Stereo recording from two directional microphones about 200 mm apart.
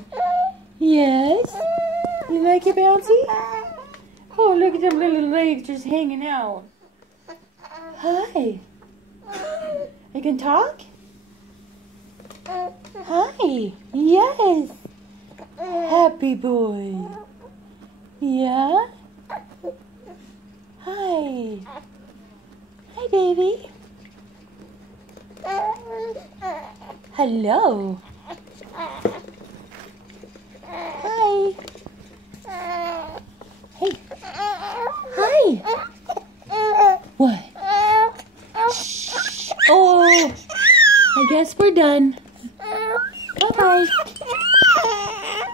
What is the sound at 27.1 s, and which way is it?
Speech, 30° right (ahead or behind).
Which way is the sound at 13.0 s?
35° right (ahead or behind).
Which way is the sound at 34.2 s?
Centre (ahead or behind).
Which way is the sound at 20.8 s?
25° right (ahead or behind).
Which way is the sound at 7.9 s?
40° right (ahead or behind).